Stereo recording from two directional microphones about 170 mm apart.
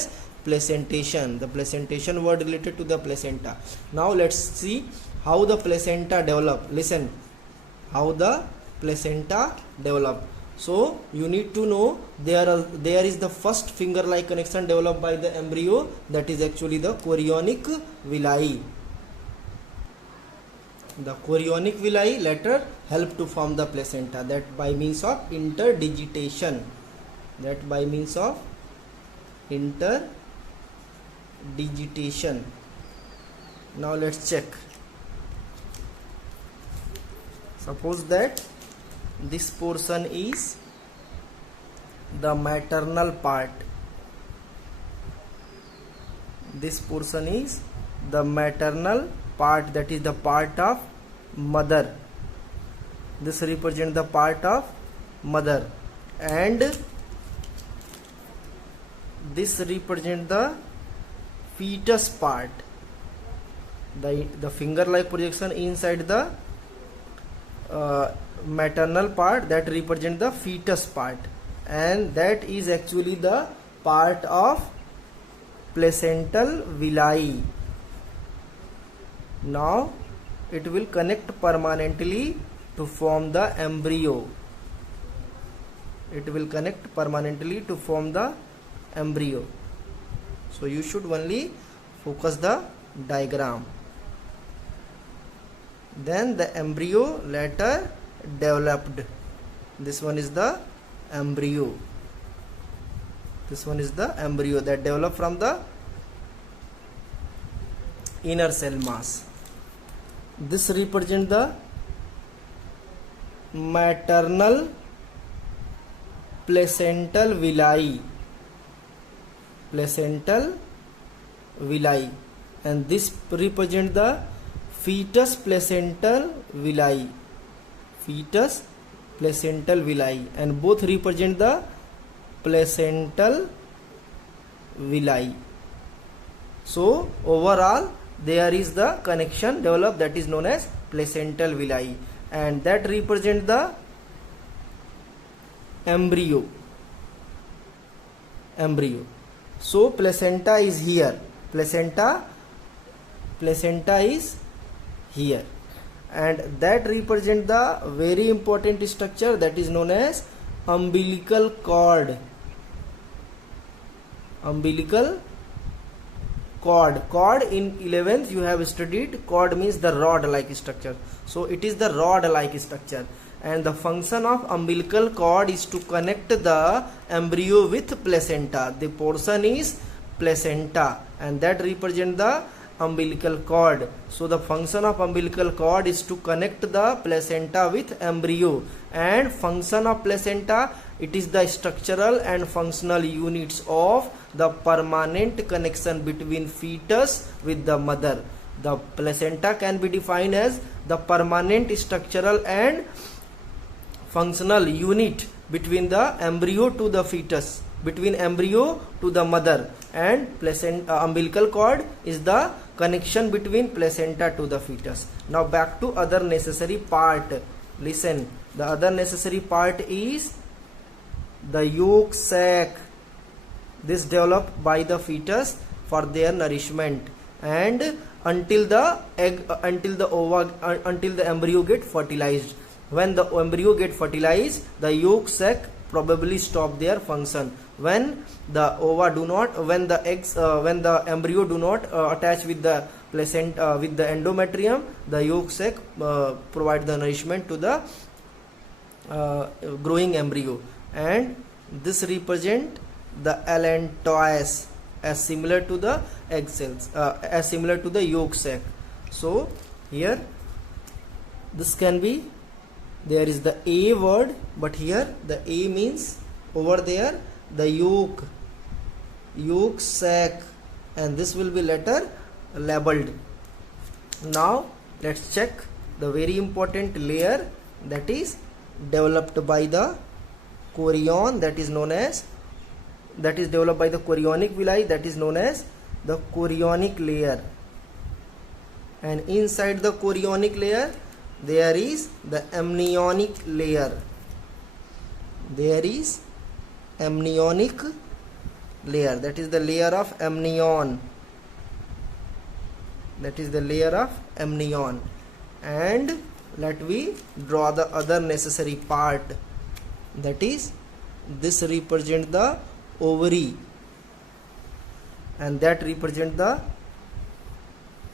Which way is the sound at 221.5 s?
10° left (ahead or behind).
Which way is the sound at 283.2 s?
10° left (ahead or behind).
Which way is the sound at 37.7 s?
15° left (ahead or behind).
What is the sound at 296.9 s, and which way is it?
Speech, 30° right (ahead or behind).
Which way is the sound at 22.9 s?
30° right (ahead or behind).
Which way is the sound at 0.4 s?
45° right (ahead or behind).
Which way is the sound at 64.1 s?
5° left (ahead or behind).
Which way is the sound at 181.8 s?
Centre (ahead or behind).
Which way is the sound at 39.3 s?
5° left (ahead or behind).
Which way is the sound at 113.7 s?
40° left (ahead or behind).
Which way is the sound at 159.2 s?
30° left (ahead or behind).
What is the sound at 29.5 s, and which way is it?
Speech, 40° right (ahead or behind).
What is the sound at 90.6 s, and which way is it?
Speech, centre (ahead or behind).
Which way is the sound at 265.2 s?
35° right (ahead or behind).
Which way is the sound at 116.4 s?
35° left (ahead or behind).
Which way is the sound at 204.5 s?
5° left (ahead or behind).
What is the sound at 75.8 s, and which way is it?
Speech, 15° left (ahead or behind).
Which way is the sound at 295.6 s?
35° right (ahead or behind).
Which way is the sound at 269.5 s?
40° right (ahead or behind).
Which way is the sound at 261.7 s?
35° left (ahead or behind).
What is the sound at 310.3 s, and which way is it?
Speech, 40° right (ahead or behind).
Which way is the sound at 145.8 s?
45° left (ahead or behind).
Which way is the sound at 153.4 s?
35° left (ahead or behind).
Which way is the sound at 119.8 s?
35° left (ahead or behind).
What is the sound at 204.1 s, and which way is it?
A man's voice, 5° left (ahead or behind).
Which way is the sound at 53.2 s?
15° left (ahead or behind).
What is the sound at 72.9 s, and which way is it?
Speech, 25° left (ahead or behind).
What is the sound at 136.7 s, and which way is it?
Speech, 25° left (ahead or behind).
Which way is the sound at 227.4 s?
Centre (ahead or behind).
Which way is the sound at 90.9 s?
Centre (ahead or behind).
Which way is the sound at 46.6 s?
15° left (ahead or behind).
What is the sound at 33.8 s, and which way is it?
Speech, 30° right (ahead or behind).